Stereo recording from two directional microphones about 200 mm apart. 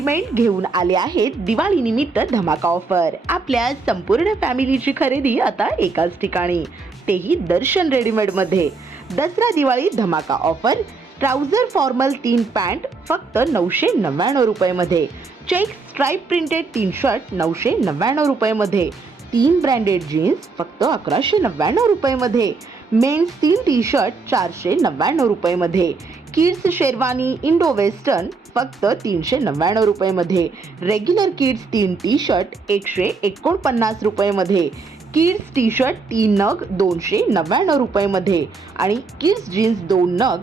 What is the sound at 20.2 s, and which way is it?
Speech, 20° right (ahead or behind).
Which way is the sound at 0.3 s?
15° right (ahead or behind).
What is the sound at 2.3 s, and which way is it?
Speech, 15° right (ahead or behind).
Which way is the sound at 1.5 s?
5° right (ahead or behind).